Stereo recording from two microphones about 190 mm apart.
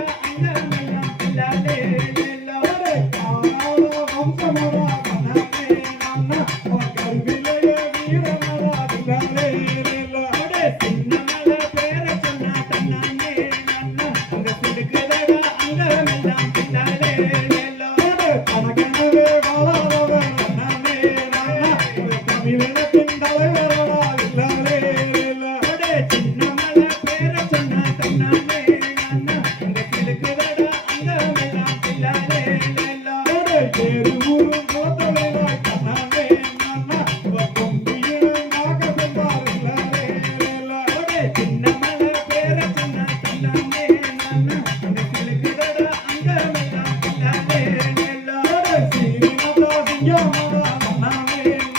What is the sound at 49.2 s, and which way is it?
Music, 40° left (ahead or behind).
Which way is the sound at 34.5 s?
40° left (ahead or behind).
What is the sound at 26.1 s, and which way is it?
Music, 40° left (ahead or behind).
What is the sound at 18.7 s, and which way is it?
Music, 40° left (ahead or behind).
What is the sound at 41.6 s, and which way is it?
Music, 40° left (ahead or behind).